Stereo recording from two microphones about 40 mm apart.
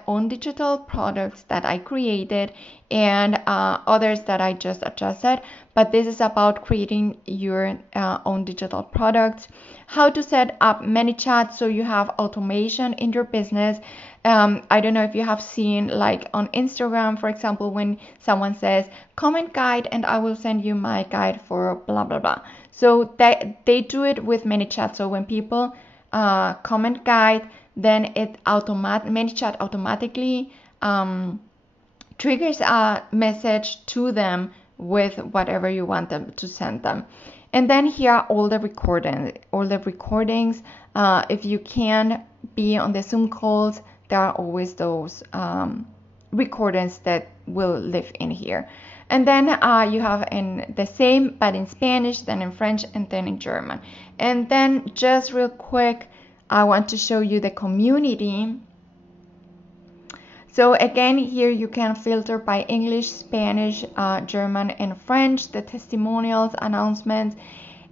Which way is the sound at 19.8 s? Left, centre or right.
Centre.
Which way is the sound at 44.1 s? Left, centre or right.
Left.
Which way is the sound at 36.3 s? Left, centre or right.
Left.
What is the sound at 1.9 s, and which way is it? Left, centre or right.
A woman's voice, left.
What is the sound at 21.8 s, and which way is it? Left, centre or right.
A woman's voice, left.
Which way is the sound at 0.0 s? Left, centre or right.
Left.